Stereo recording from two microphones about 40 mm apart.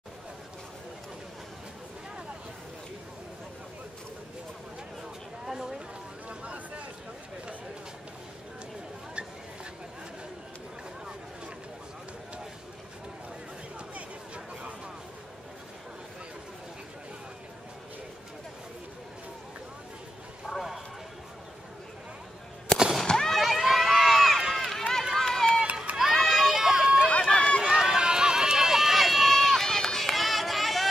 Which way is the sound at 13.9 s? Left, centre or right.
Right.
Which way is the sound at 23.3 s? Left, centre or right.
Centre.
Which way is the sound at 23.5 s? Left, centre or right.
Centre.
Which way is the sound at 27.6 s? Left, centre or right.
Centre.